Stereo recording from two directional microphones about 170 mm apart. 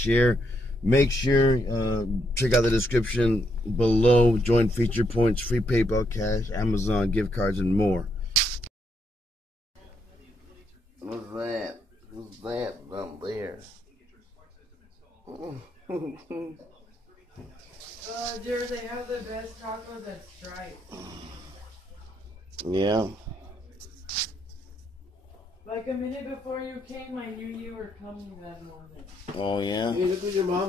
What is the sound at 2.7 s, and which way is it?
Speech, 10° left (ahead or behind).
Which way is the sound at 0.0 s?
10° left (ahead or behind).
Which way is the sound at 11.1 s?
5° right (ahead or behind).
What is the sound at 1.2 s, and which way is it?
Speech, 25° left (ahead or behind).